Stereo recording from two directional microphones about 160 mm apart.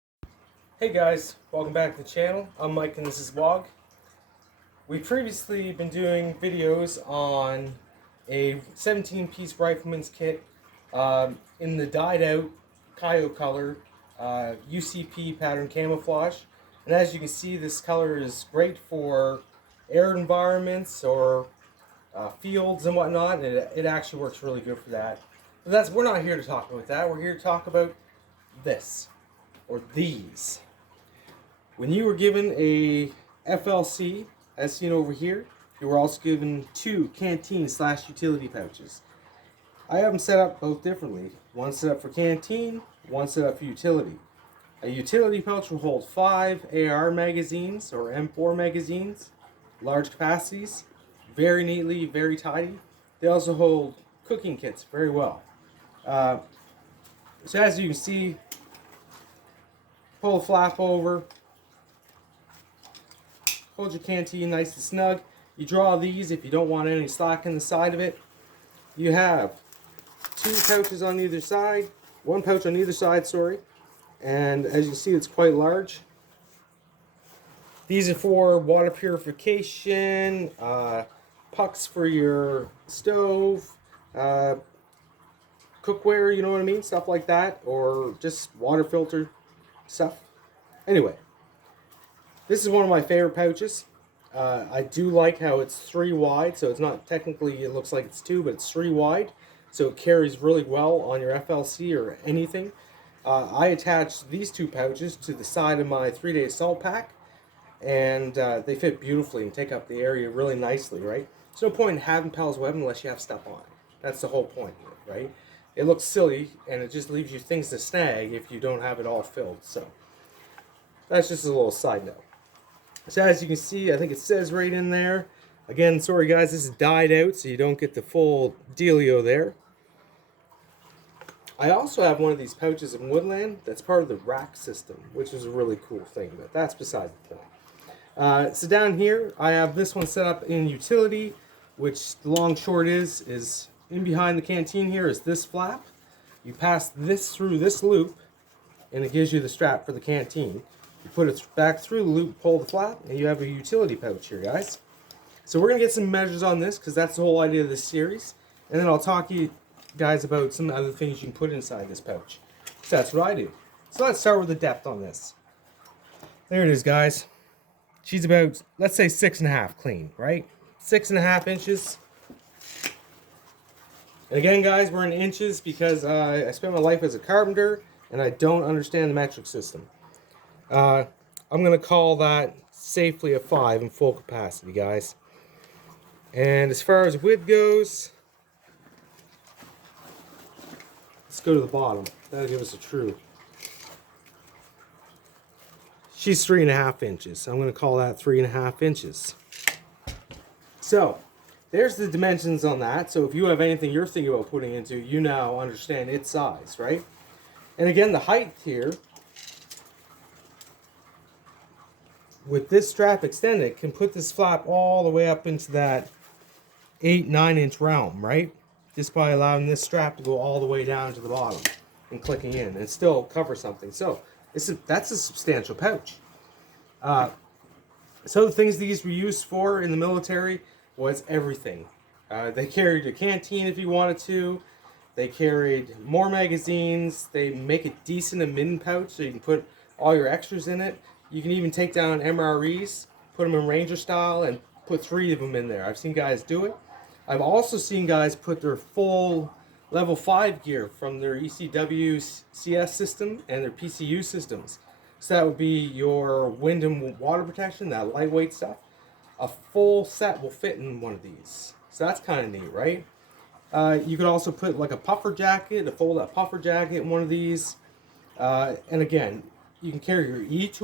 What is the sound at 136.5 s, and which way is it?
Speech, 25° right (ahead or behind).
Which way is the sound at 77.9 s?
65° right (ahead or behind).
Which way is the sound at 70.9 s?
25° right (ahead or behind).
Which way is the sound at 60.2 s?
25° right (ahead or behind).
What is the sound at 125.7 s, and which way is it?
Speech, 50° right (ahead or behind).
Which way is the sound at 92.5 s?
25° right (ahead or behind).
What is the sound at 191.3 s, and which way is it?
Speech, 40° right (ahead or behind).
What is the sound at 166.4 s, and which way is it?
Speech, 55° right (ahead or behind).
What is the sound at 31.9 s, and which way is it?
Speech, 35° right (ahead or behind).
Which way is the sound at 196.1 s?
85° right.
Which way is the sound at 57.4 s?
25° right (ahead or behind).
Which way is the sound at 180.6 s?
90° right.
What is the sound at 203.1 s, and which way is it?
Speech, 30° right (ahead or behind).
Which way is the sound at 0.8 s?
35° right (ahead or behind).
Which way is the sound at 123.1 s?
25° right (ahead or behind).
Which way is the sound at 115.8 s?
30° right (ahead or behind).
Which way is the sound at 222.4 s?
25° right (ahead or behind).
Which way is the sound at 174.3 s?
35° right (ahead or behind).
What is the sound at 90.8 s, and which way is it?
Speech, 25° right (ahead or behind).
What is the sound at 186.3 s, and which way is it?
Speech, 90° right.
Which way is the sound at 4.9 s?
30° right (ahead or behind).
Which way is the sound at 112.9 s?
30° right (ahead or behind).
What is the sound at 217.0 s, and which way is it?
Speech, 60° right (ahead or behind).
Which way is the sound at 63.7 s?
25° right (ahead or behind).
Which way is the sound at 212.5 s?
20° right (ahead or behind).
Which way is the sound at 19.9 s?
30° right (ahead or behind).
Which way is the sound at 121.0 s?
30° right (ahead or behind).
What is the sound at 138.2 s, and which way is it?
Speech, 25° right (ahead or behind).